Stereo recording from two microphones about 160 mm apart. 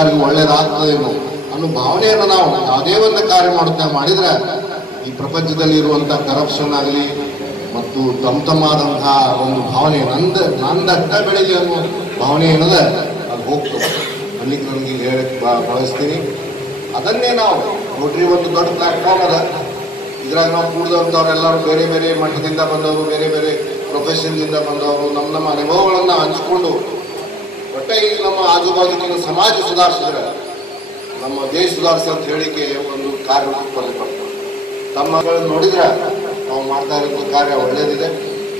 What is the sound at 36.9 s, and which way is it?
A man's voice, 30° right (ahead or behind).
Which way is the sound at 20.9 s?
30° right (ahead or behind).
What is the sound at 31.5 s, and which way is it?
A man's voice, 30° right (ahead or behind).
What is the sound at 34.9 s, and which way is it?
A man's voice, 30° right (ahead or behind).